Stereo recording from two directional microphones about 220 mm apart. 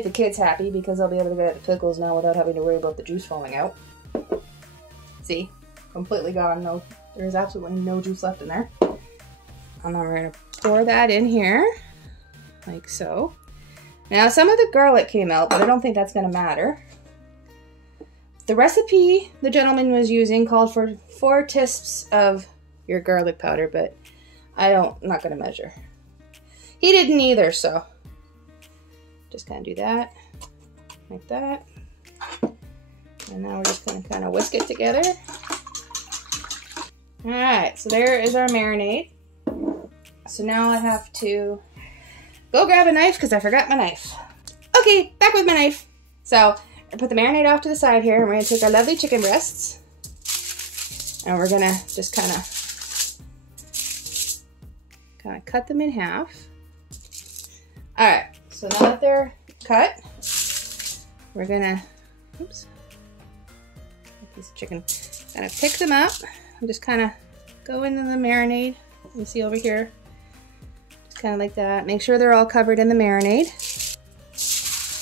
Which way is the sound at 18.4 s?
45° right (ahead or behind).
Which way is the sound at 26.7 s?
45° right (ahead or behind).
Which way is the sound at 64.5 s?
45° right (ahead or behind).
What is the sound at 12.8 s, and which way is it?
Speech, 50° right (ahead or behind).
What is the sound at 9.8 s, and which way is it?
Speech, 50° right (ahead or behind).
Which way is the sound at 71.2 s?
50° right (ahead or behind).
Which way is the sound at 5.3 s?
45° right (ahead or behind).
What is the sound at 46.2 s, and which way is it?
A woman's voice, 45° right (ahead or behind).